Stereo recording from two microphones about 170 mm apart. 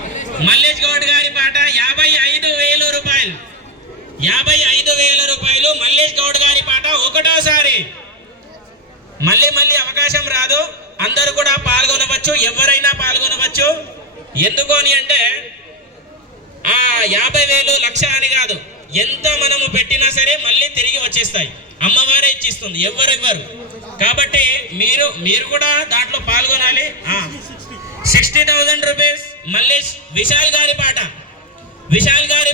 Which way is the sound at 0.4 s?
75° right (ahead or behind).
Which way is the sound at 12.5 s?
15° left (ahead or behind).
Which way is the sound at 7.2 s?
25° right (ahead or behind).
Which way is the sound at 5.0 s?
40° right (ahead or behind).